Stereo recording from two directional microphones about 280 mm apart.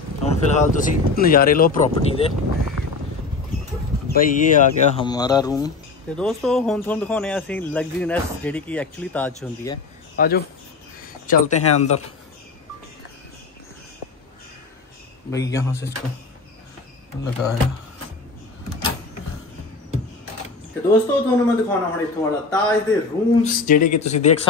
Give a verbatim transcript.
ਹੁਣ फिलहाल तुसी नज़ारे लो प्रॉपर्टी दे। भाई ये आ गया हमारा रूम। तो दोस्तों हुण तुहानूं दिखाने असीं लग्जरीनेस जिहड़ी कि एक्चुअली ताज होंदी है। आ जाओ चलते हैं अंदर। भाई यहाँ से इसको लगाया। तो दोस्तों तुहानूं मैं दिखाना हुण इत्थों वाला ताज दे रूम्स जिहड़े कि तुसीं देख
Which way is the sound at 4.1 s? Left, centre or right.
Left.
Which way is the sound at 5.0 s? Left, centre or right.
Centre.